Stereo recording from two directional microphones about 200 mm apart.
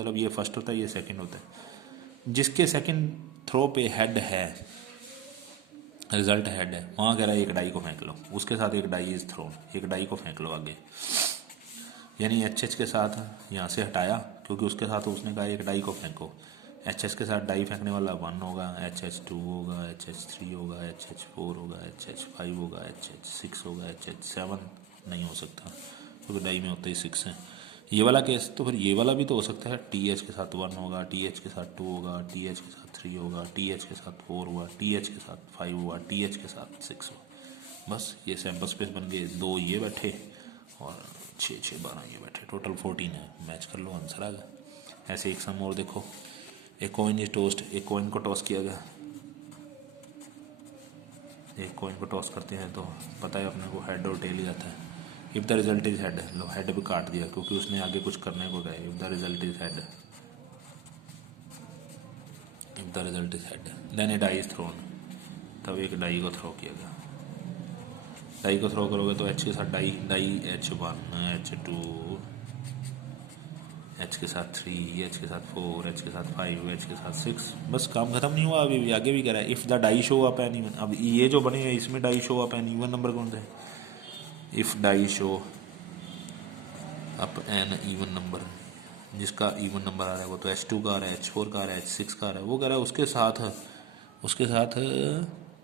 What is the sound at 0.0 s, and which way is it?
A man's voice, 15° right (ahead or behind).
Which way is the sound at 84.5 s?
15° right (ahead or behind).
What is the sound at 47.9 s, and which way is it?
A man's voice, 20° right (ahead or behind).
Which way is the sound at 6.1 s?
25° right (ahead or behind).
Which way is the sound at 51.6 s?
15° right (ahead or behind).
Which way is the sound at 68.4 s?
20° right (ahead or behind).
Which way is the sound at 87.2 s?
20° right (ahead or behind).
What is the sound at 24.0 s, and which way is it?
A man's voice, 15° right (ahead or behind).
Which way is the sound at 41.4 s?
15° right (ahead or behind).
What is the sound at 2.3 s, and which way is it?
A man's voice, 15° right (ahead or behind).